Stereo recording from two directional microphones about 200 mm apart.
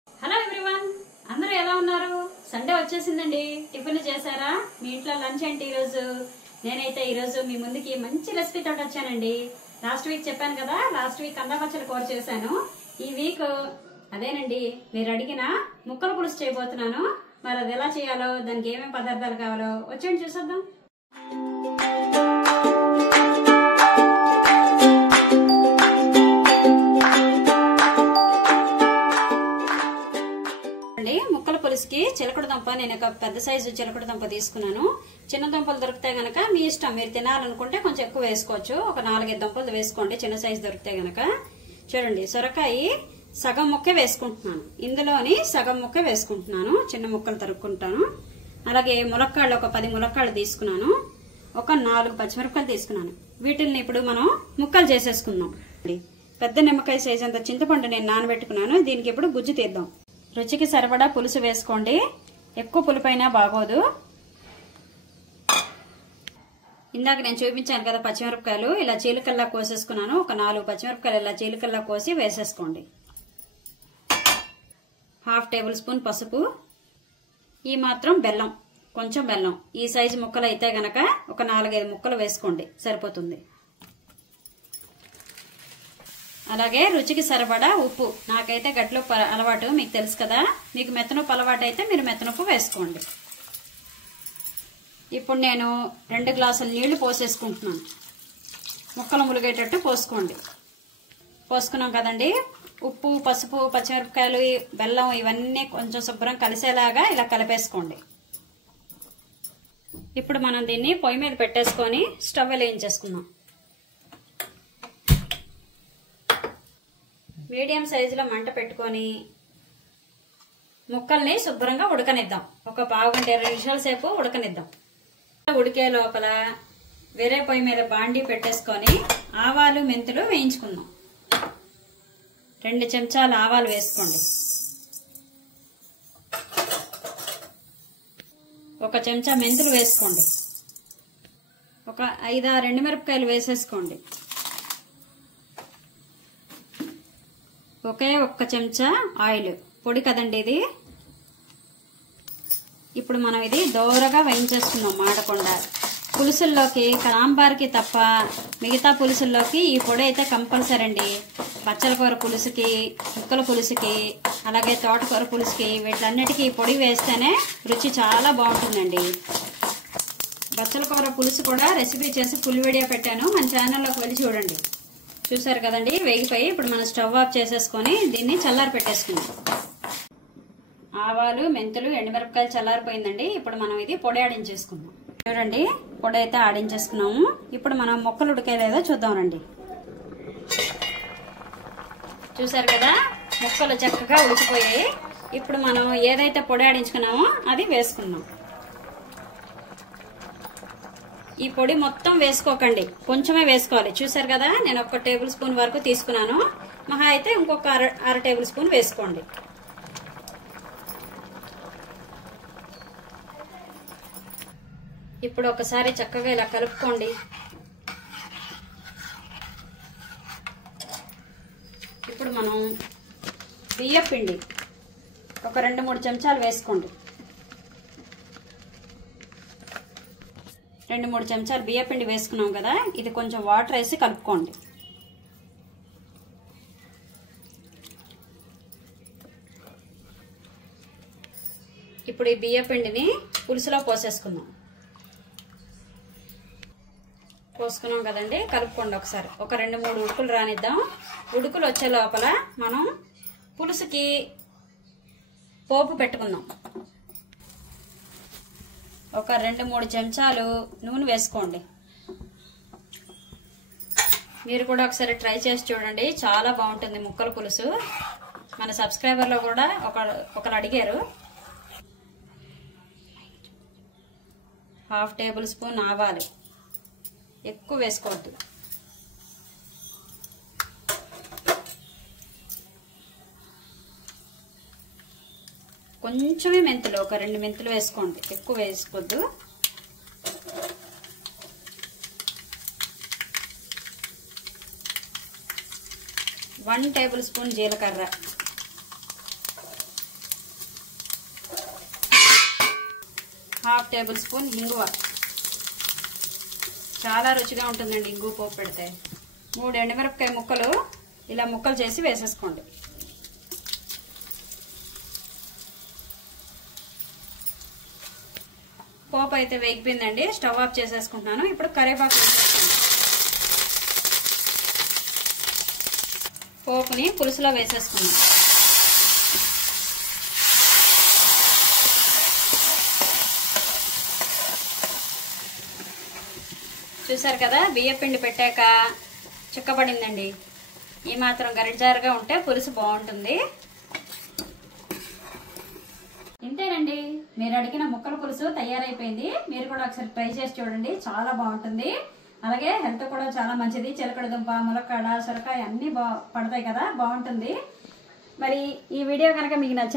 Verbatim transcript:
Hello everyone, అందరూ ఎలా ఉన్నారు? సండే వచ్చేసిందండి. టిఫిన్ చేశారా? మీ ఇంట్లో లంచ్ ఏంటి ఈరోజు? నేనైతే ఈరోజు మీ ముందుకి మంచి రెసిపీ తోటి వచ్చానండి. లాస్ట్ వీక్ చెప్పాను కదా, లాస్ట్ వీక్ కంద పచ్చడి కూర చేశాను. ఈ వీక్ అదేనండి మీరు అడిగిన ముక్కల పులుసు చేయబోతున్నాను. మరి అది ఎలా చేయాలో, దానికి ఏమేమి పదార్థాలు కావాలో వచ్చేయండి చూసేద్దాం. ముక్కల పులుసుకి చిలకడ దుంప, నేను ఒక పెద్ద సైజు చిలకడ దుంప తీసుకున్నాను. చిన్న దుంపలు దొరికితే గనక మీ ఇష్టం, మీరు తినాలనుకుంటే కొంచెం ఎక్కువ వేసుకోవచ్చు. ఒక నాలుగైదు దుంపలు వేసుకోండి చిన్న సైజు దొరికితే గనక. చూడండి, సొరకాయ సగం ముక్క వేసుకుంటున్నాను. ఇందులోని సగం ముక్క వేసుకుంటున్నాను, చిన్న ముక్కలు తరుక్కుంటాను. అలాగే ములక్కాళ్ళు ఒక పది ములక్కాళ్ళు తీసుకున్నాను. ఒక నాలుగు పచ్చిమిరపకాయలు తీసుకున్నాను. వీటిని ఇప్పుడు మనం ముక్కలు చేసేసుకుందాం. పెద్ద నిమ్మకాయ సైజ్ అంత చింతపండు నేను నానబెట్టుకున్నాను. దీనికి ఇప్పుడు గుజ్జు తీద్దాం. రుచికి సరిపడా పులుసు వేసుకోండి, ఎక్కువ పులుపైనా బాగోదు. ఇందాక నేను చూపించాను కదా పచ్చిమిరపకాయలు, ఇలా చీలికల్లా కోసేసుకున్నాను. ఒక నాలుగు పచ్చిమిరపకాయలు ఇలా చీలికల్లా కోసి వేసేసుకోండి. హాఫ్ టేబుల్ స్పూన్ పసుపు, ఈ మాత్రం బెల్లం, కొంచెం బెల్లం. ఈ సైజు ముక్కలు అయితే గనక ఒక నాలుగైదు ముక్కలు వేసుకోండి, సరిపోతుంది. అలాగే రుచికి సరిపడా ఉప్పు. నాకైతే గట్లుప్పు అలవాటు, మీకు తెలుసు కదా. మీకు మెత్తనుప్పు అలవాటు అయితే మీరు మెత్తనుప్పు వేసుకోండి. ఇప్పుడు నేను రెండు గ్లాసుల నీళ్లు పోసేసుకుంటున్నాను. ముక్కలు ములిగేటట్టు పోసుకోండి. పోసుకున్నాం కదండి. ఉప్పు, పసుపు, పచ్చిమిరపకాయలు, బెల్లం ఇవన్నీ కొంచెం శుభ్రం కలిసేలాగా ఇలా కలిపేసుకోండి. ఇప్పుడు మనం దీన్ని పొయ్యి మీద పెట్టేసుకొని స్టవ్ వెలిగించేసుకుందాం. మీడియం సైజులో మంట పెట్టుకొని ముక్కల్ని శుభ్రంగా ఉడకనిద్దాం. ఒక పావు గంట ఇరవై నిమిషాల సేపు ఉడకనిద్దాం. ఉడికే లోపల వేరే పొయ్యి మీద బాండీ పెట్టేసుకొని ఆవాలు, మెంతులు వేయించుకుందాం. రెండు చెంచాలు ఆవాలు వేసుకోండి. ఒక చెంచా మెంతులు వేసుకోండి. ఒక ఐదారు ఎండుమిరపకాయలు వేసేసుకోండి. ఒకే ఒక్క చెంచా ఆయిల్, పొడి కదండి ఇది. ఇప్పుడు మనం ఇది దోరగా వేయించేసుకుందాం మాడకుండా. పులుసుల్లోకి, సాంబార్కి తప్ప మిగతా పులుసుల్లోకి ఈ పొడి అయితే కంపల్సరీ అండి. పచ్చలకూర పులుసుకి, ముక్కల పులుసుకి, అలాగే తోటకూర పులుసుకి, వీటన్నిటికీ ఈ పొడి వేస్తేనే రుచి చాలా బాగుంటుందండి. బచ్చలకూర పులుసు కూడా రెసిపీ చేసి ఫుల్ వీడియో పెట్టాను, మన ఛానల్లోకి వెళ్ళి చూడండి. చూసారు కదండి, వేగిపోయి ఇప్పుడు మనం స్టవ్ ఆఫ్ చేసేసుకొని దీన్ని చల్లారి పెట్టేసుకుందాం. ఆవాలు, మెంతులు, ఎండుమిరపకాయలు చల్లారిపోయిందండి. ఇప్పుడు మనం ఇది పొడి ఆడించేసుకుందాం. చూడండి, పొడి అయితే ఆడించేసుకున్నాము. ఇప్పుడు మనం మొక్కలు ఉడికేలేదో చూద్దాం రండి. చూసారు కదా, ముక్కలు చక్కగా ఉడికిపోయాయి. ఇప్పుడు మనం ఏదైతే పొడి ఆడించుకున్నామో అది వేసుకున్నాం. ఈ పొడి మొత్తం వేసుకోకండి, కొంచెమే వేసుకోవాలి. చూసారు కదా, నేను ఒక టేబుల్ స్పూన్ వరకు తీసుకున్నాను. మహా అయితే ఇంకొక అర అర టేబుల్ స్పూన్ వేసుకోండి. ఇప్పుడు ఒకసారి చక్కగా ఇలా కలుపుకోండి. ఇప్పుడు మనం బియ్యం పిండి ఒక రెండు మూడు చెంచాలు వేసుకోండి. రెండు మూడు చెంచాలు బియ్యం పిండి వేసుకున్నాం కదా, ఇది కొంచెం వాటర్ వేసి కలుపుకోండి. ఇప్పుడు ఈ బియ్యం పిండిని పులుసులో పోసేసుకుందాం. పోసుకున్నాం కదండి, కలుపుకోండి ఒకసారి. ఒక రెండు మూడు ఉడుకులు రానిద్దాం. ఉడుకులు వచ్చే లోపల మనం పులుసుకి పోపు పెట్టుకుందాం. ఒక రెండు మూడు చెంచాలు నూనె వేసుకోండి. మీరు కూడా ఒకసారి ట్రై చేసి చూడండి, చాలా బాగుంటుంది ముక్కల పులుసు. మన సబ్స్క్రైబర్లో కూడా ఒక ఒకరు అడిగారు. హాఫ్ టేబుల్ స్పూన్ ఆవాలు, ఎక్కువ వేసుకోవద్దు. కొంచెమే మెంతులు, ఒక రెండు మెంతులు వేసుకోండి, ఎక్కువ వేసుకోవద్దు. వన్ టేబుల్ స్పూన్ జీలకర్ర, హాఫ్ టేబుల్ స్పూన్ ఇంగువ, చాలా రుచిగా ఉంటుందండి ఇంగువ పోపు పెడితే. మూడు ఎండుమిరపకాయ ముక్కలు ఇలా ముక్కలు చేసి వేసేసుకోండి. పోపు అయితే వేగిపోయిందండి, స్టవ్ ఆఫ్ చేసేసుకుంటున్నాను. ఇప్పుడు కరివేపాకు వేసేసుకోండి. పోపుని పులుసులో వేసేసుకుందాం. చూసారు కదా, బియ్యం పిండి పెట్టాక చిక్కబడిందండి. ఈ మాత్రం గరిజారుగా ఉంటే పులుసు బాగుంటుంది. ఇంతేనండి, మీరు అడిగిన ముక్కల పులుసు తయారైపోయింది. మీరు కూడా ఒకసారి ట్రై చేసి చూడండి, చాలా బాగుంటుంది. అలాగే హెల్త్ కూడా చాలా మంచిది. చిలకడ దుంప, ములక్కాడ, సొరకాయ అన్ని బా పడతాయి కదా, బాగుంటుంది. మరి ఈ వీడియో కనుక మీకు నచ్చిన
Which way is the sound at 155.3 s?
35° right (ahead or behind).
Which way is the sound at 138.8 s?
40° right (ahead or behind).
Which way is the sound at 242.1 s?
45° right (ahead or behind).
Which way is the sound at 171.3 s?
45° right (ahead or behind).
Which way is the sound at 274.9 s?
40° right (ahead or behind).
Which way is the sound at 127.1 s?
55° right (ahead or behind).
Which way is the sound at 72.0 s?
40° right (ahead or behind).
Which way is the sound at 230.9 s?
30° right (ahead or behind).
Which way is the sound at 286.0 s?
40° right (ahead or behind).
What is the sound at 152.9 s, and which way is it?
Speech, 35° right (ahead or behind).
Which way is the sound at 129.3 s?
50° right (ahead or behind).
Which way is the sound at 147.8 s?
40° right (ahead or behind).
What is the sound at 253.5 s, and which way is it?
A woman's voice, 50° right (ahead or behind).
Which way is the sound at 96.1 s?
40° right (ahead or behind).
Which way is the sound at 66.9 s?
40° right (ahead or behind).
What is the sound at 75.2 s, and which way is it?
A woman's voice, 45° right (ahead or behind).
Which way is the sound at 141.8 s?
40° right (ahead or behind).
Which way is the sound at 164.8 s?
40° right (ahead or behind).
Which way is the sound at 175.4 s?
40° right (ahead or behind).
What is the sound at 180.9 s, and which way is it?
Speech, 40° right (ahead or behind).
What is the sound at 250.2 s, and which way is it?
A woman's voice, 45° right (ahead or behind).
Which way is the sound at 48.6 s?
30° right (ahead or behind).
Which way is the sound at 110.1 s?
45° right (ahead or behind).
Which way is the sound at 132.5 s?
45° right (ahead or behind).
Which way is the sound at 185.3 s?
25° right (ahead or behind).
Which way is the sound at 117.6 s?
40° right (ahead or behind).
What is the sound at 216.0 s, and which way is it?
A woman's voice, 45° right (ahead or behind).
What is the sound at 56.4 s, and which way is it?
A woman's voice, 30° right (ahead or behind).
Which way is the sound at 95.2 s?
40° right (ahead or behind).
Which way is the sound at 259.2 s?
40° right (ahead or behind).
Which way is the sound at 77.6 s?
45° right (ahead or behind).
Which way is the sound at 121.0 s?
40° right (ahead or behind).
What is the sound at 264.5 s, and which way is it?
A woman's voice, 40° right (ahead or behind).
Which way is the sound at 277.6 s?
50° right (ahead or behind).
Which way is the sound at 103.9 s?
40° right (ahead or behind).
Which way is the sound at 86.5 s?
40° right (ahead or behind).